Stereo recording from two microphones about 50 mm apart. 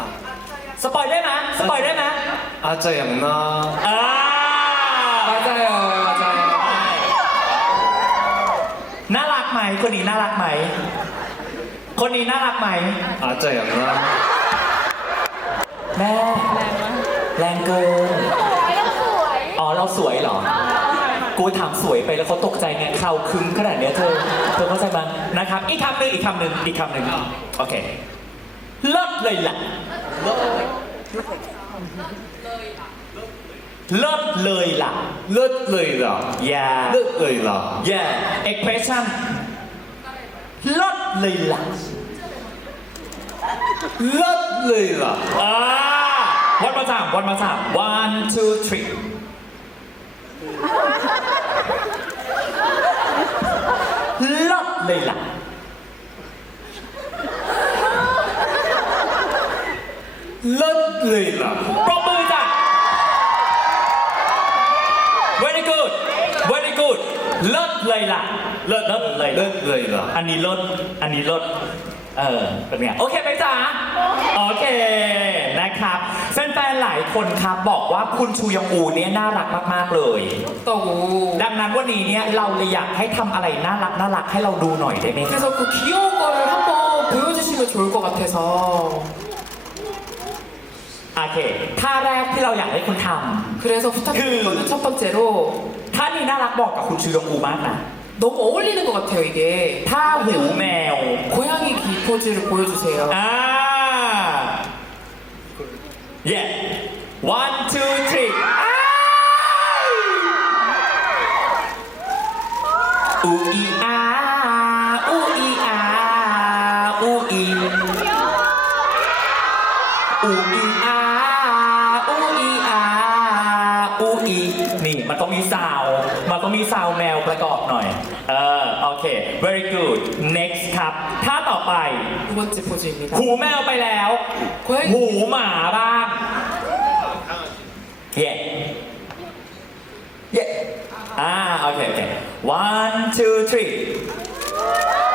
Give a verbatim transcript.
สปอยได้ไหมสปอยได้ไหมอาจจะอย่างน่าอ่าอาจจะอาจจะน่ารักไหมคนนี้น่ารักไหมคนนี้น่ารักไหมอาจจะอย่างน่าแม่แรงเกินอ๋อเราสวยเหรอกูถามสวยไปแล้วเขาตกใจไงเข่าคึ้มขนาดเนี้ยเธอเธอเข้าใจมั้ยนะครับอีกคำหนึ่งอีกคำหนึ่งอีกคำหนึ่งโอเคเลิศเลยล่ะเลิศเลิศเลยล่ะเลิศเลยล่ะ yeah เลิศเลยล่ะ yeah expression เลิศเลยล่ะเลิศเลยล่ะอ่าวันมาสามวันมาสาม one two threeเลิศเลยล่ะเลิศเลยล่ะปรบมือจ้ะ very good very good เลิศเลยล่ะเลิศเลิศเลยเลิศเลยล่ะอันนี้เลิศอันนี้เลิศเออเป็นไงโอเคไหมจ๊ะโอเคนะครับแฟนๆหลายคนครับบอกว่าคุณชูยองอูเนี่ยน่ารักมากๆเลยดังนั้นวันนี้เนี่ยเราเลยอยากให้ทำอะไรน่ารักน่ารักให้เราดูหน่อยได้ไหมครับ그래서 그 귀여운 거를 한번 보여주시면 좋을 것 같아서โอเคท่าแรกที่เราอยากให้คุณทำ그래서 부탁드리는 거는 첫 번째로ท่านี้น่ารักบอกกับคุณชูยองอูมากนะ너무 어울리는 것 같아요 이게 타후 매우 고양이 귀 포즈를 보여주세요 아 yeah one two three 우이아 우이아 우이 우이아 우이아 우이นี่มันต้องมีซาวมันต้องมีซาวแมวประกอบหน่อยเออโอเค very good next ครับท่าต่อไปหูแมวไปแล้วหูหมาบ้าง yeah yeah อ่าโอเคโอเค one two three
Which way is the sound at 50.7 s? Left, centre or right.
Right.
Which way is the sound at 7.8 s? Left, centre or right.
Centre.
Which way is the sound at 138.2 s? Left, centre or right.
Left.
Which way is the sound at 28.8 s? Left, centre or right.
Left.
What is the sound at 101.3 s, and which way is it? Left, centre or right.
Speech, left.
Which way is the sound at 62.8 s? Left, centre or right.
Right.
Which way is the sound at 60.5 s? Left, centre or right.
Left.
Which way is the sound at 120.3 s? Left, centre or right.
Right.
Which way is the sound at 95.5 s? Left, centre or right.
Left.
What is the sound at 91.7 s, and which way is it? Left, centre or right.
A man's voice, left.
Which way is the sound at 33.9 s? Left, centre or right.
Left.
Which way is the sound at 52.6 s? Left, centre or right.
Right.